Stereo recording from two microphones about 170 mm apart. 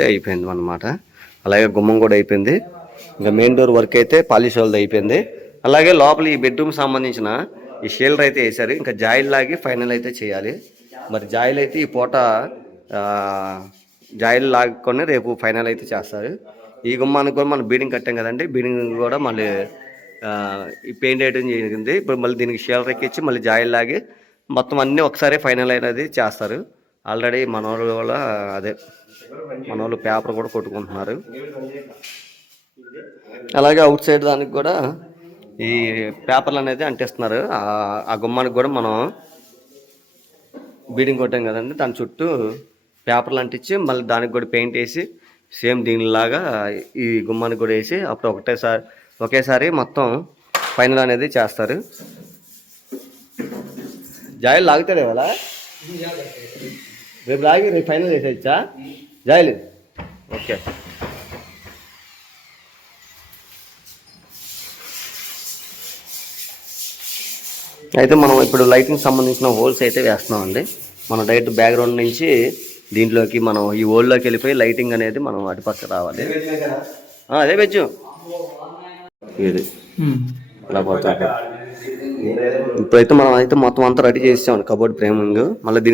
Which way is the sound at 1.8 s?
20° right (ahead or behind).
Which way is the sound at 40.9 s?
30° right (ahead or behind).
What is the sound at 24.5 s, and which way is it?
Speech, 5° left (ahead or behind).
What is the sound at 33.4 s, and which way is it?
Speech, 10° right (ahead or behind).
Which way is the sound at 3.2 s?
40° right (ahead or behind).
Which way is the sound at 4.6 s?
Centre (ahead or behind).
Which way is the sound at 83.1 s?
10° left (ahead or behind).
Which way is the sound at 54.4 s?
30° right (ahead or behind).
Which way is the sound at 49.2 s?
15° right (ahead or behind).